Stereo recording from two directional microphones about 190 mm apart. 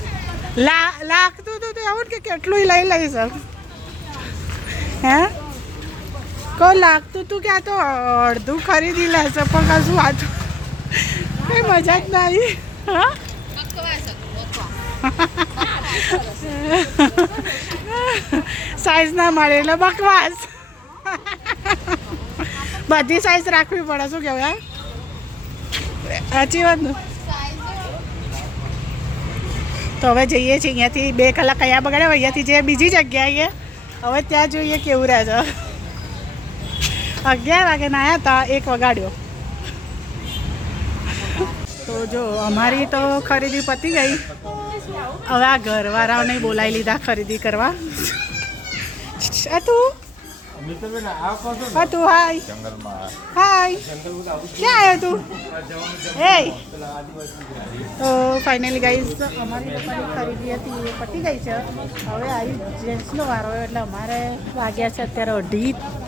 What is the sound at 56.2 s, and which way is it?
Speech, 5° right (ahead or behind).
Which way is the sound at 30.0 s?
10° right (ahead or behind).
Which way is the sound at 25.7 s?
5° left (ahead or behind).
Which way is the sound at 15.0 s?
Centre (ahead or behind).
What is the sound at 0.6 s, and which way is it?
Speech, 5° right (ahead or behind).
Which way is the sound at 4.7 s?
15° right (ahead or behind).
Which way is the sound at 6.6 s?
25° right (ahead or behind).